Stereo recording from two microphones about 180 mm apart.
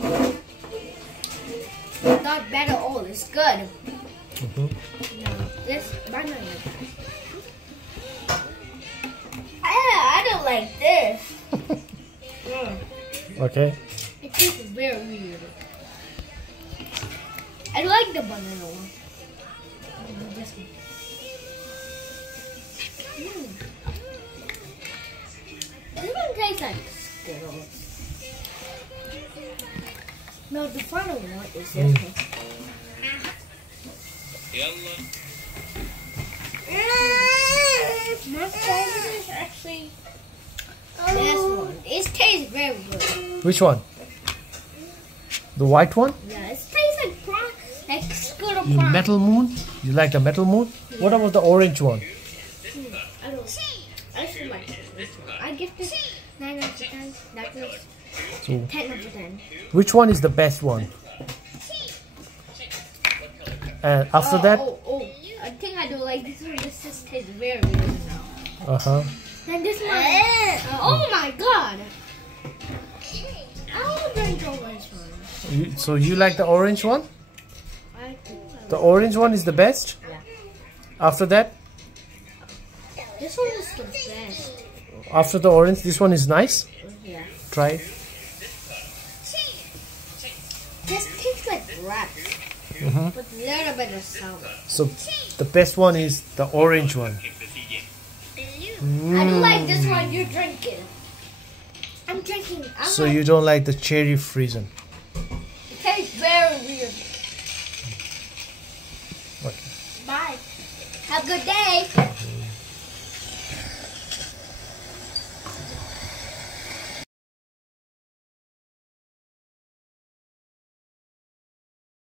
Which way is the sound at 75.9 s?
Centre (ahead or behind).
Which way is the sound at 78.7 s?
15° right (ahead or behind).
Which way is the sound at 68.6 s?
30° right (ahead or behind).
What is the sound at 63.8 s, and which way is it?
Speech, 15° right (ahead or behind).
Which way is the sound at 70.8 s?
Centre (ahead or behind).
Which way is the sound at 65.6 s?
15° right (ahead or behind).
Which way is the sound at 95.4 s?
15° right (ahead or behind).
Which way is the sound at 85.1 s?
30° right (ahead or behind).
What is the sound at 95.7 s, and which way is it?
Speech, 5° right (ahead or behind).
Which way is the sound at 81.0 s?
15° right (ahead or behind).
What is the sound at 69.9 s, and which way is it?
A child's voice, 70° right (ahead or behind).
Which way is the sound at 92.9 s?
5° right (ahead or behind).